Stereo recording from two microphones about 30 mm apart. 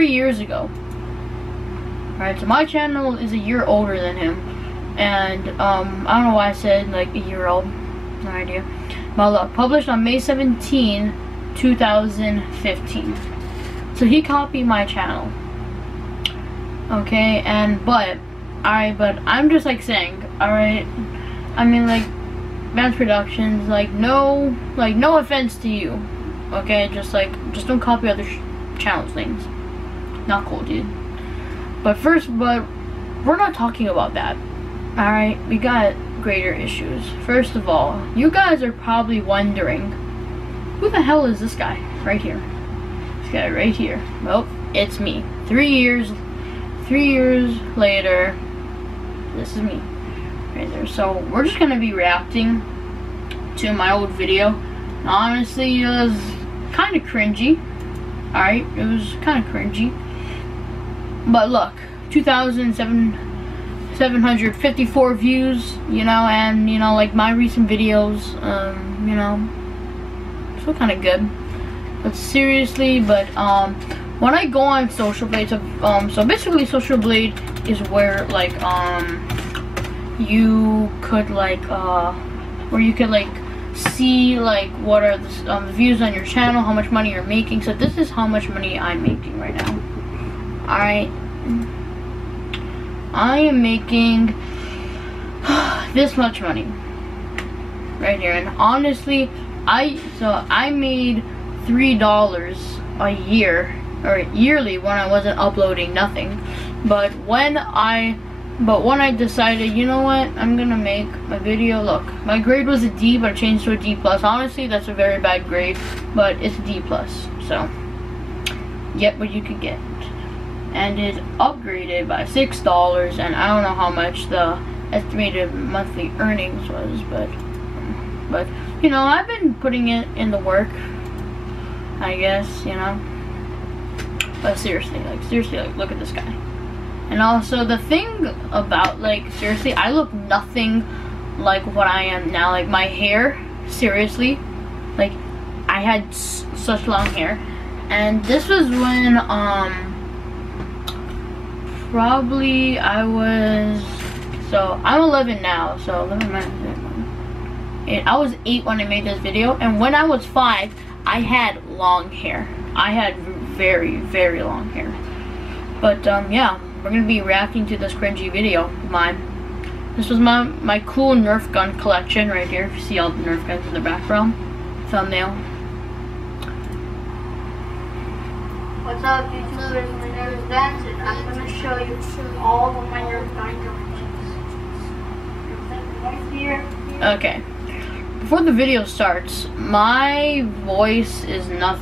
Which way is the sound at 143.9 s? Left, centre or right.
Centre.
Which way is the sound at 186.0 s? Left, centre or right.
Centre.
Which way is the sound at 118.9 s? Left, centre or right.
Centre.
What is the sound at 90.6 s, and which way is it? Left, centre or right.
A woman's voice, centre.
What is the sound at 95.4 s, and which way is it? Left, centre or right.
Speech, centre.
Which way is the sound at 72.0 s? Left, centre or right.
Centre.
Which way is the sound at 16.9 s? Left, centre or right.
Centre.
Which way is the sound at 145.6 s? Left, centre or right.
Centre.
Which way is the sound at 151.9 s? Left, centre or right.
Centre.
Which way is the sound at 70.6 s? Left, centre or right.
Centre.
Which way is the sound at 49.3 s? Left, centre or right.
Centre.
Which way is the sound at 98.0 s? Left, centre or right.
Centre.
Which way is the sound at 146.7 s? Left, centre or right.
Centre.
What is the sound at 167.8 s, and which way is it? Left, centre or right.
Speech, centre.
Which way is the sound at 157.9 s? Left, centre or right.
Centre.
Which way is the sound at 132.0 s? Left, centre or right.
Centre.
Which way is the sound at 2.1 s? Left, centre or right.
Centre.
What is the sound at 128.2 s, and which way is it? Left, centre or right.
Speech, centre.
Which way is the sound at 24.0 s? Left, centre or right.
Centre.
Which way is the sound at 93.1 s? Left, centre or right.
Centre.